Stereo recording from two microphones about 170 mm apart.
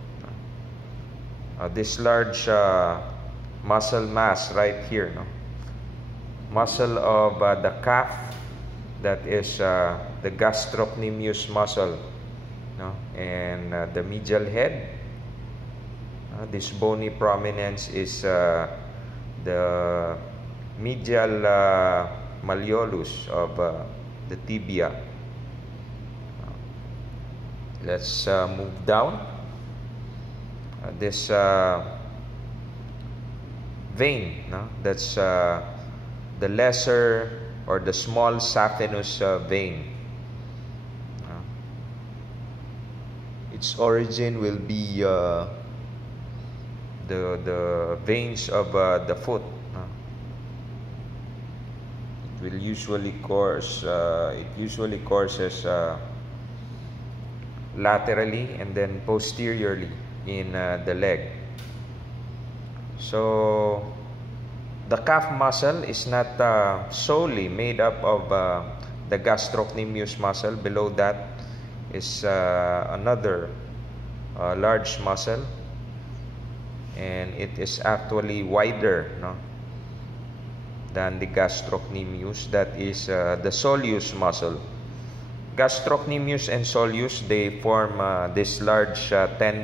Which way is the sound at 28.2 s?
10° left (ahead or behind).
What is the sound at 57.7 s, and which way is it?
A man's voice, 10° left (ahead or behind).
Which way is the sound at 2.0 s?
5° left (ahead or behind).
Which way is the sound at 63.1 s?
5° left (ahead or behind).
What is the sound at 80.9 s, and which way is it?
Speech, 5° left (ahead or behind).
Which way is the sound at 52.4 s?
20° left (ahead or behind).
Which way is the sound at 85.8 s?
10° left (ahead or behind).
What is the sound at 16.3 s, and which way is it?
Speech, 15° left (ahead or behind).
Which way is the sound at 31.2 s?
10° left (ahead or behind).